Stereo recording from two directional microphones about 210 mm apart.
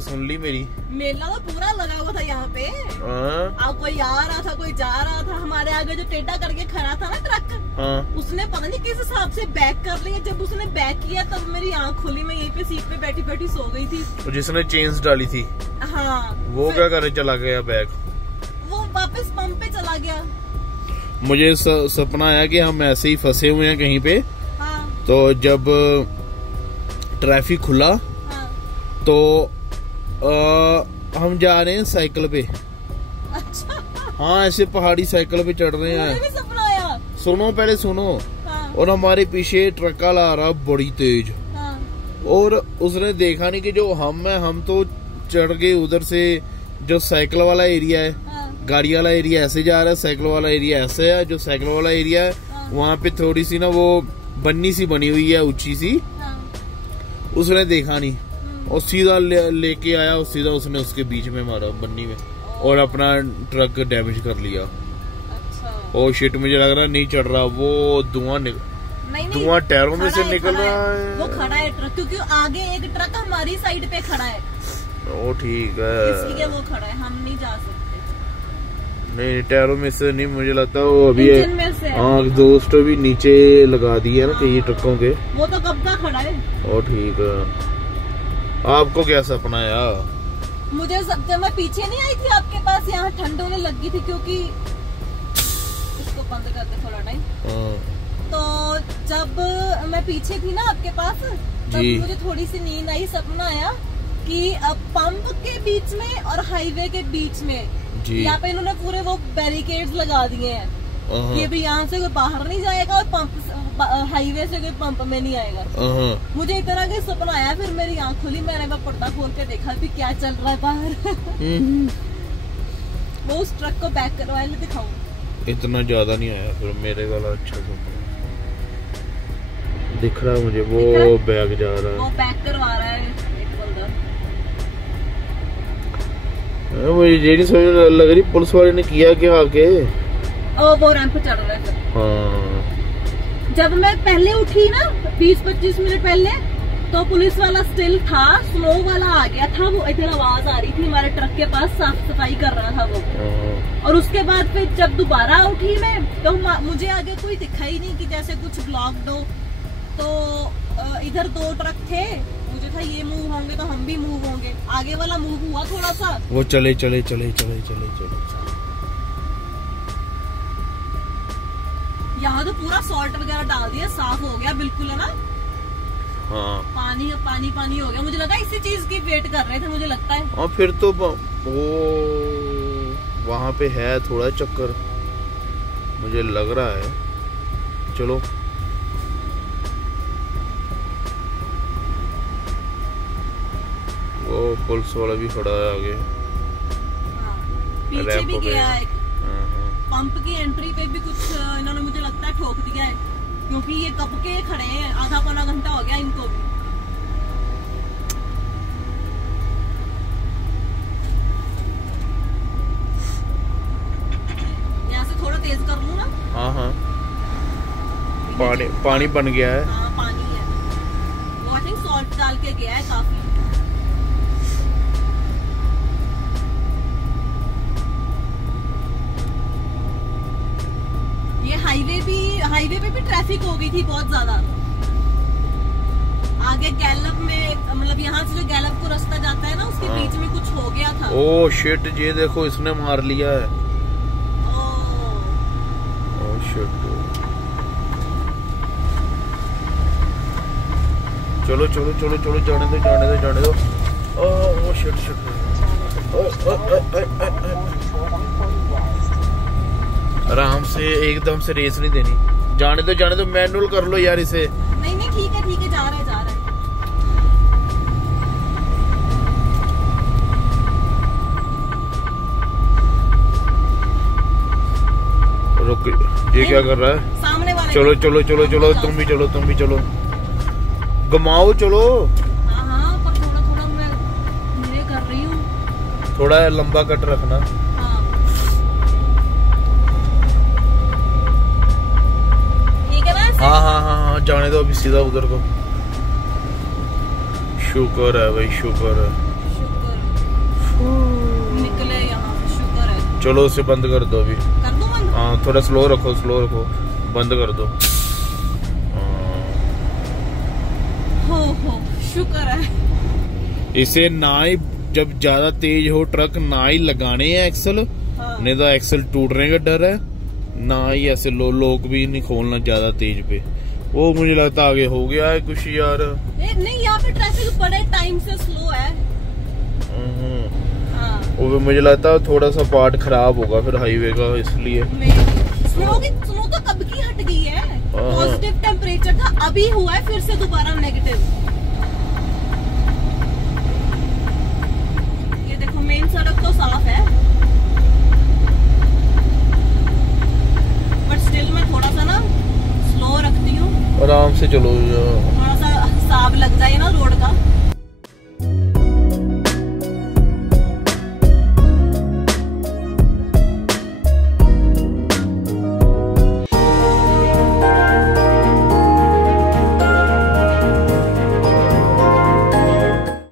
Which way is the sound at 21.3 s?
50° left (ahead or behind).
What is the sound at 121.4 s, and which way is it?
Speech, 45° left (ahead or behind).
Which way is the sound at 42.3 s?
50° left (ahead or behind).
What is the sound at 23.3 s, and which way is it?
Speech, 55° left (ahead or behind).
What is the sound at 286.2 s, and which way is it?
Speech, 10° right (ahead or behind).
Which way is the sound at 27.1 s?
50° left (ahead or behind).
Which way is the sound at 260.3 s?
Centre (ahead or behind).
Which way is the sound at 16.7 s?
10° left (ahead or behind).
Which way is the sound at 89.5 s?
30° left (ahead or behind).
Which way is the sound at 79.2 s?
10° left (ahead or behind).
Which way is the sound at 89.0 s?
15° left (ahead or behind).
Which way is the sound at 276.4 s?
10° left (ahead or behind).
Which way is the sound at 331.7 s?
5° right (ahead or behind).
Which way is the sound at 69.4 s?
15° left (ahead or behind).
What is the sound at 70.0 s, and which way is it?
Speech, 15° left (ahead or behind).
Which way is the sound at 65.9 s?
60° left (ahead or behind).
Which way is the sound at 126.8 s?
30° left (ahead or behind).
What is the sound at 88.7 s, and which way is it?
Speech, centre (ahead or behind).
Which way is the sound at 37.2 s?
60° left (ahead or behind).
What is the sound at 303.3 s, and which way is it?
Speech, centre (ahead or behind).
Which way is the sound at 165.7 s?
50° left (ahead or behind).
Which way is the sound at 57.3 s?
55° left (ahead or behind).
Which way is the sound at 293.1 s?
Centre (ahead or behind).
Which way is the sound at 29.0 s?
55° left (ahead or behind).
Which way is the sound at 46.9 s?
50° left (ahead or behind).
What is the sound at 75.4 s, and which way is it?
Speech, 10° left (ahead or behind).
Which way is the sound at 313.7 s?
50° left (ahead or behind).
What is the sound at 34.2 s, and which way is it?
Speech, 60° left (ahead or behind).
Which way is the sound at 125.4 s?
50° left (ahead or behind).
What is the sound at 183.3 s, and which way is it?
Speech, centre (ahead or behind).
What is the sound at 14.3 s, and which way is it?
Speech, 10° left (ahead or behind).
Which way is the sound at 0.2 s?
15° left (ahead or behind).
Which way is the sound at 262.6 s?
10° left (ahead or behind).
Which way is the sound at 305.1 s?
10° left (ahead or behind).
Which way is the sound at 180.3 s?
Centre (ahead or behind).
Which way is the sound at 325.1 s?
10° left (ahead or behind).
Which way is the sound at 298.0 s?
Centre (ahead or behind).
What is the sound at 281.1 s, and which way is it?
Speech, 10° left (ahead or behind).